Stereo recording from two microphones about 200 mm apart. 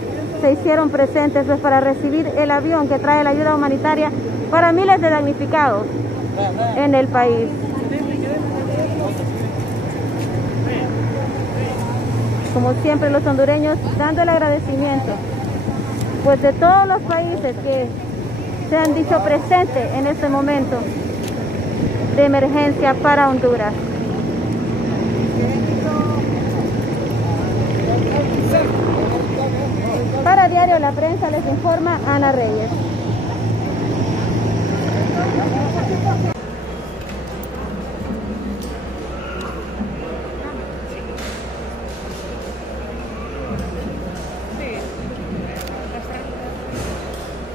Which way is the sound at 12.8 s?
15° left (ahead or behind).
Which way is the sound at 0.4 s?
15° left (ahead or behind).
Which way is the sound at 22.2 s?
10° left (ahead or behind).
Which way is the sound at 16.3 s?
15° left (ahead or behind).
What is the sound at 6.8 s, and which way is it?
A woman's voice, 10° left (ahead or behind).